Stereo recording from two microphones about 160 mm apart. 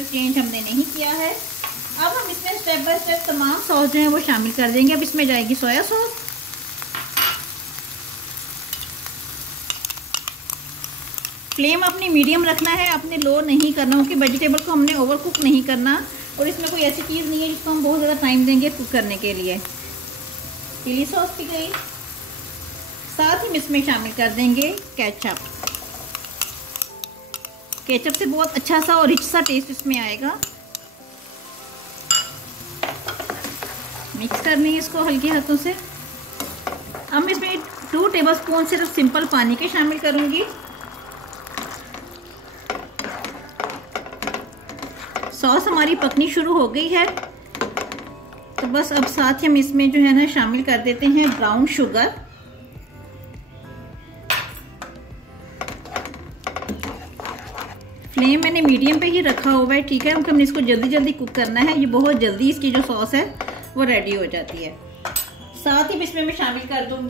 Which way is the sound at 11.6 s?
50° right (ahead or behind).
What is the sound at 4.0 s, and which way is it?
Speech, 60° right (ahead or behind).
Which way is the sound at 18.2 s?
60° right (ahead or behind).